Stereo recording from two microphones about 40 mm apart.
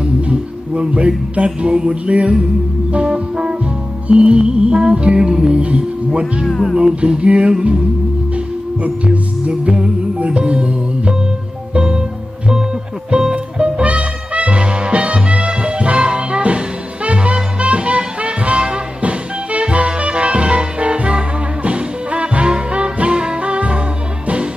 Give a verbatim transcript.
will make that moment live. Mm, give me what you alone can give, a kiss the girl and move on.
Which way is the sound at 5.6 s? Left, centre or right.
Right.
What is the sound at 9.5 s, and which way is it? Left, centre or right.
Music, right.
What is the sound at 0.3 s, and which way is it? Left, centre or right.
Music, right.